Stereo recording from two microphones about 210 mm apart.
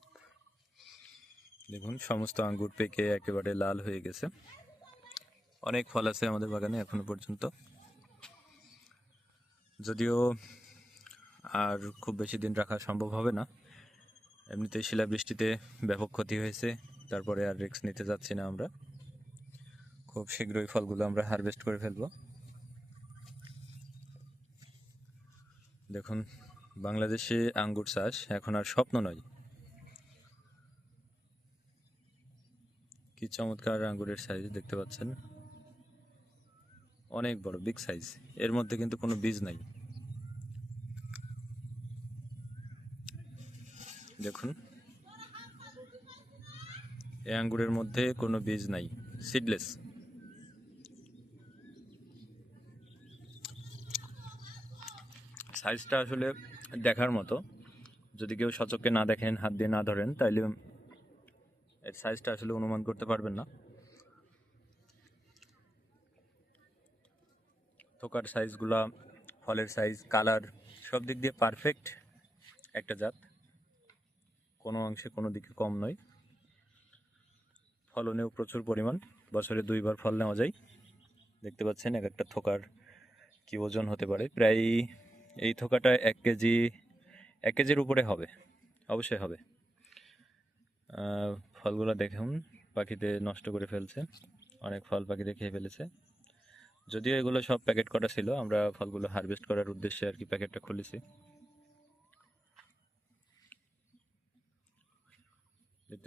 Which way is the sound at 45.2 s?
30° right (ahead or behind).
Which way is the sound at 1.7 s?
5° left (ahead or behind).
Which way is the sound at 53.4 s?
Centre (ahead or behind).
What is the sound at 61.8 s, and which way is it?
Speech, 10° left (ahead or behind).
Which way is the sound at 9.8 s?
Centre (ahead or behind).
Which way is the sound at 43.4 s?
35° right (ahead or behind).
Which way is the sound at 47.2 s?
Centre (ahead or behind).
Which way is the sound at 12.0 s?
5° right (ahead or behind).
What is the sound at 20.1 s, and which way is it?
Speech, 10° right (ahead or behind).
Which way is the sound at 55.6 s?
5° left (ahead or behind).